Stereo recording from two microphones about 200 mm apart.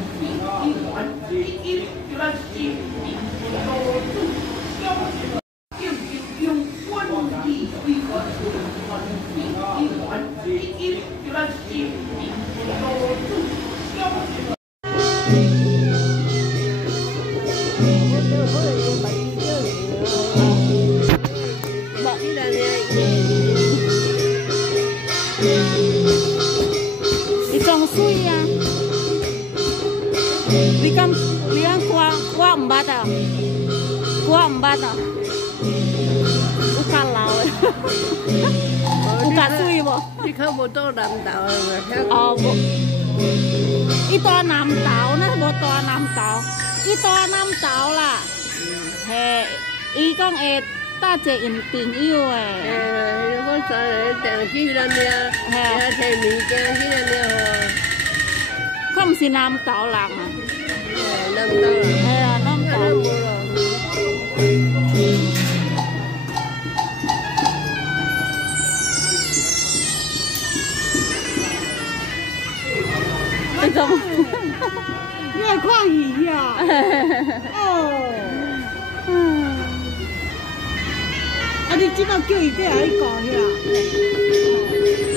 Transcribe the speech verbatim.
一一环一一就咱心灵多主相信，正经用温理为我一一环一一就咱心灵多主相信。你装水啊？你敢你敢我我唔捌啊，我唔捌啊，有較老誒，有較水無？你看無到南投誒？哦，無，伊大南投呢，無大南投，伊大南投啦，嘿，伊講會搭一個因朋友誒。誒，我昨日訂去咱遐，遐摕物件去咱遐。佢唔是南投人啊？誒，南投人。係啊，南投。你怎麼？你係看魚啊？哦。嗯。啊！你即擺叫伊底來講遐。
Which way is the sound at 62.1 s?
25° left (ahead or behind).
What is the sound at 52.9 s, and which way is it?
Speech, 60° left (ahead or behind).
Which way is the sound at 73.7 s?
15° left (ahead or behind).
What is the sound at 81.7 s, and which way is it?
Speech, 30° left (ahead or behind).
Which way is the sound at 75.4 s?
35° left (ahead or behind).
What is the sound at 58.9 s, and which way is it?
Speech, 40° left (ahead or behind).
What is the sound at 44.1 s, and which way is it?
Speech, 40° left (ahead or behind).